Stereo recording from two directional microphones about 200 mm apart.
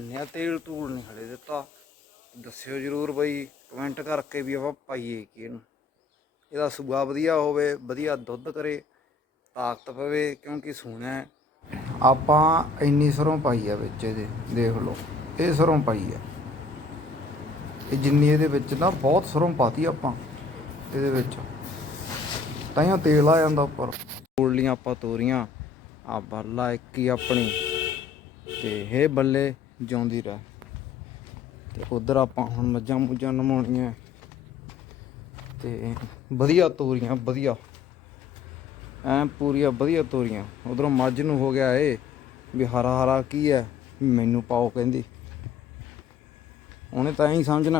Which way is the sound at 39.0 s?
5° left (ahead or behind).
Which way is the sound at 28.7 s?
10° left (ahead or behind).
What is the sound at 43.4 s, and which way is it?
Speech, 20° left (ahead or behind).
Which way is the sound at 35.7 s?
5° left (ahead or behind).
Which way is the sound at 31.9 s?
20° left (ahead or behind).